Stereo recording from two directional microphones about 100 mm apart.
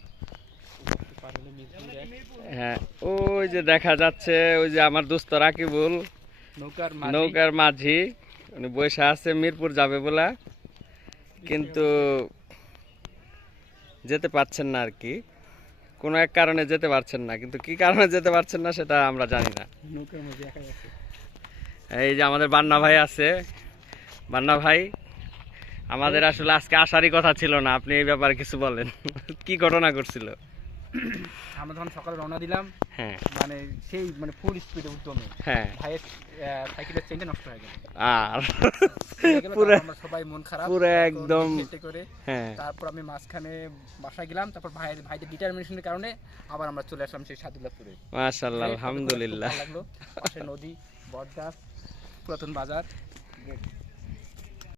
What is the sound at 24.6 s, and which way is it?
Speech, 10° right (ahead or behind).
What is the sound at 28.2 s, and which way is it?
Speech, 15° left (ahead or behind).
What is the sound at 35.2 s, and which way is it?
Speech, 10° left (ahead or behind).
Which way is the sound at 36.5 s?
15° left (ahead or behind).